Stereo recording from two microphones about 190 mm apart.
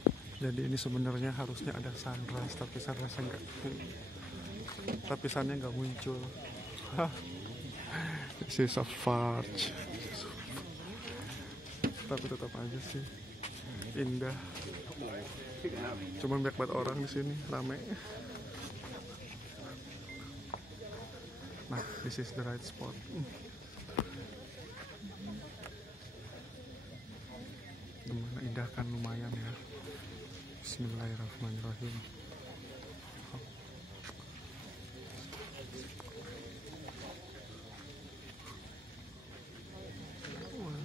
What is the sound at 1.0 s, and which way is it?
Speech, centre (ahead or behind).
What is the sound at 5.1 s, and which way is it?
Speech, 10° left (ahead or behind).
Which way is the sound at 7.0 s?
5° left (ahead or behind).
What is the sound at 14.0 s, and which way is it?
Speech, 5° left (ahead or behind).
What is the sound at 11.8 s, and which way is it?
Music, 50° right (ahead or behind).